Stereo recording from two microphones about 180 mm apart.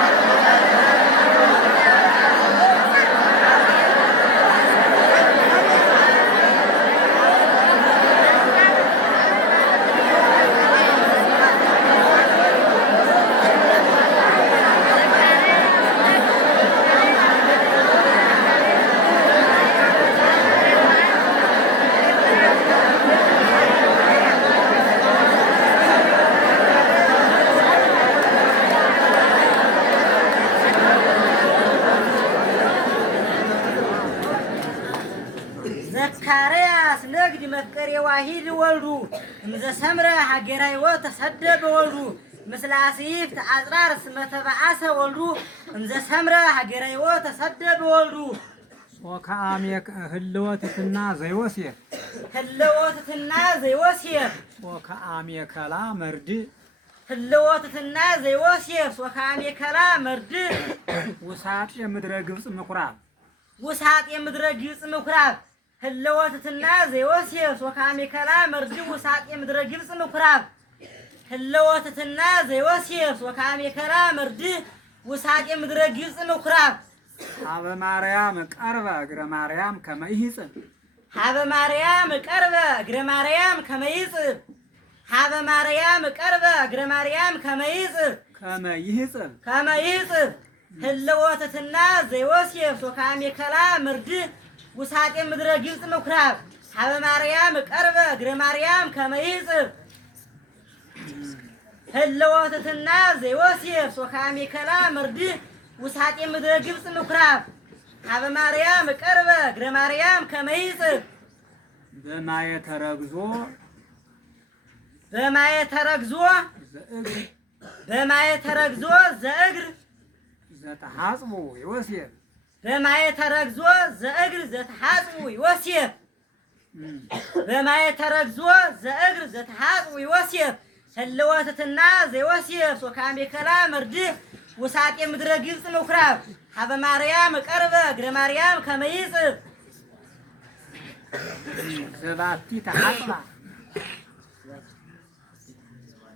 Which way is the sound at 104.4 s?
Centre (ahead or behind).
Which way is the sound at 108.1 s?
Centre (ahead or behind).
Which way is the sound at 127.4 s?
Centre (ahead or behind).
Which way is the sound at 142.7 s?
10° left (ahead or behind).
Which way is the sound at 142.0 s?
10° right (ahead or behind).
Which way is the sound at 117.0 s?
15° left (ahead or behind).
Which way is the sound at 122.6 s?
Centre (ahead or behind).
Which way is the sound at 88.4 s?
20° right (ahead or behind).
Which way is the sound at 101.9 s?
Centre (ahead or behind).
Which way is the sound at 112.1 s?
15° right (ahead or behind).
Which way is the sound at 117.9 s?
Centre (ahead or behind).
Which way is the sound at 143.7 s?
15° left (ahead or behind).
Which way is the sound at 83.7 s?
Centre (ahead or behind).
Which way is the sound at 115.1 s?
Centre (ahead or behind).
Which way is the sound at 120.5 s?
15° right (ahead or behind).